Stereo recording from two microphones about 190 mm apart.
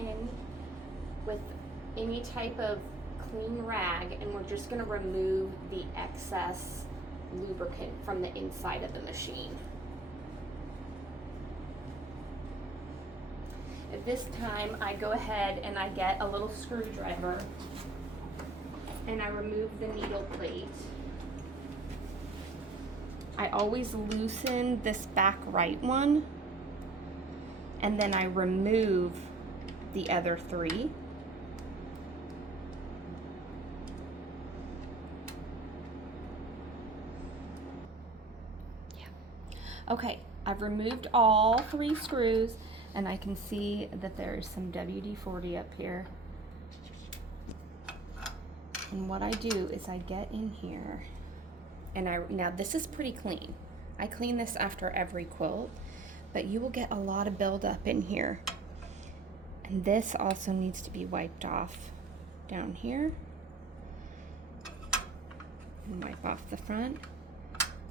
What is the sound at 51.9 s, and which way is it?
A woman's voice, 45° right (ahead or behind).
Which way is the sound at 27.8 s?
35° right (ahead or behind).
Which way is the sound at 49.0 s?
30° right (ahead or behind).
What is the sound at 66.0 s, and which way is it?
A woman's voice, 45° right (ahead or behind).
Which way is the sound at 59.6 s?
40° right (ahead or behind).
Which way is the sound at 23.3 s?
20° right (ahead or behind).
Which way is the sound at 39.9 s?
35° right (ahead or behind).